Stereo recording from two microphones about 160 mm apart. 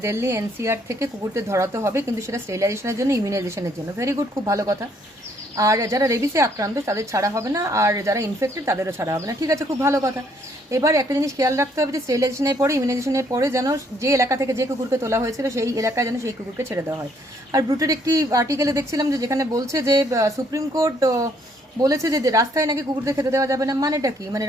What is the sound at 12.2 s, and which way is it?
A woman's voice, 20° right (ahead or behind).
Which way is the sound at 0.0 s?
15° right (ahead or behind).